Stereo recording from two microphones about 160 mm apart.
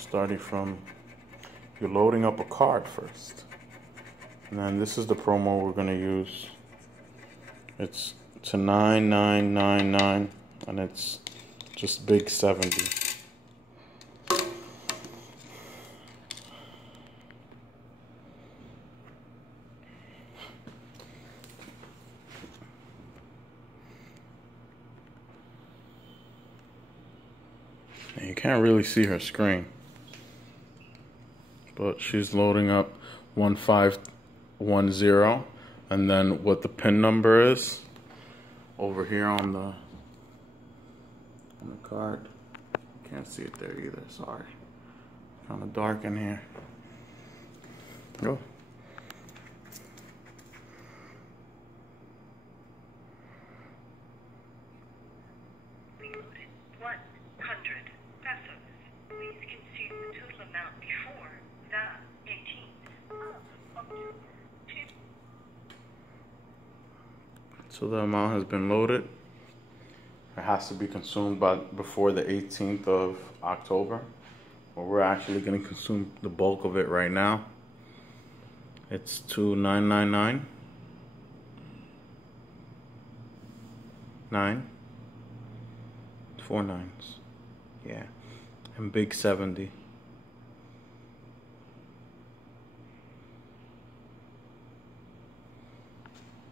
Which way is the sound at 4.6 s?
20° right (ahead or behind).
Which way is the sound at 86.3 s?
10° left (ahead or behind).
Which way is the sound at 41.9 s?
35° right (ahead or behind).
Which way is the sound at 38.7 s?
15° right (ahead or behind).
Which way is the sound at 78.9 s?
10° left (ahead or behind).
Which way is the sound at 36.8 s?
10° left (ahead or behind).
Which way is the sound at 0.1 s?
15° right (ahead or behind).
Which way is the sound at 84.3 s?
10° left (ahead or behind).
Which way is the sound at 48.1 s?
25° left (ahead or behind).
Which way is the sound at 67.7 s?
Centre (ahead or behind).